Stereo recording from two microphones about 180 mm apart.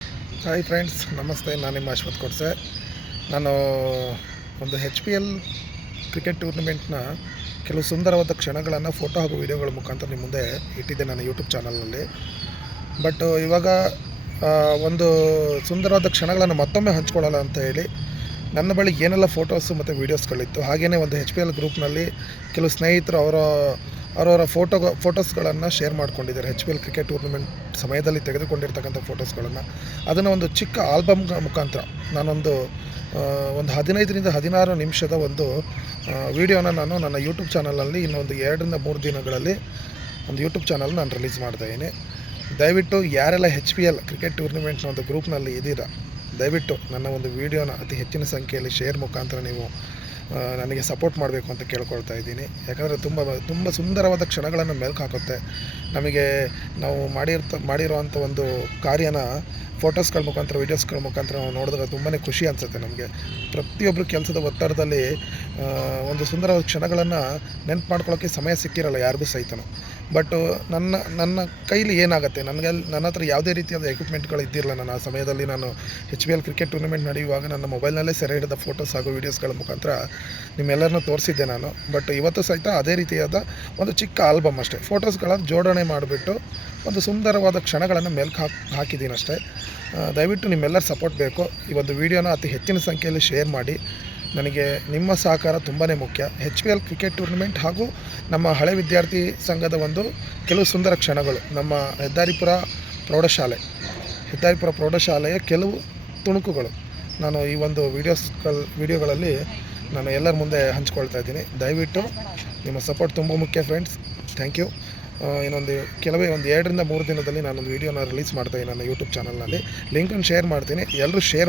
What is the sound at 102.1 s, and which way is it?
Speech, 5° left (ahead or behind).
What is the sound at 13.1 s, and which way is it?
Speech, 5° left (ahead or behind).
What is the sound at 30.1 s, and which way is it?
Speech, 5° left (ahead or behind).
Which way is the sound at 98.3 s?
5° left (ahead or behind).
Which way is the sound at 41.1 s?
5° left (ahead or behind).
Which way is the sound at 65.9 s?
5° left (ahead or behind).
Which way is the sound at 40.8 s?
5° right (ahead or behind).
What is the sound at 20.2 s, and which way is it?
Speech, 5° left (ahead or behind).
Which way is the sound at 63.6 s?
5° left (ahead or behind).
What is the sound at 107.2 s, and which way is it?
Speech, 5° left (ahead or behind).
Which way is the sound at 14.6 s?
15° right (ahead or behind).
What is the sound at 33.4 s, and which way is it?
Speech, 5° left (ahead or behind).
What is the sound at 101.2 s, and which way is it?
Speech, 5° right (ahead or behind).